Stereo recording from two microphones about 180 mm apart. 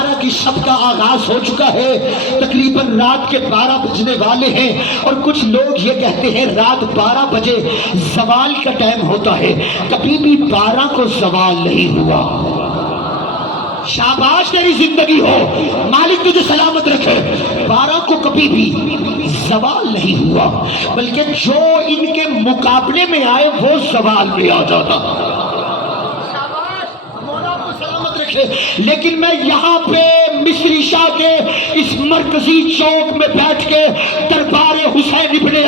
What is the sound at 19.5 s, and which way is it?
Speech, 40° left (ahead or behind).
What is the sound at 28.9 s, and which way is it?
Speech, 40° left (ahead or behind).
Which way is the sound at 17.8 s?
40° left (ahead or behind).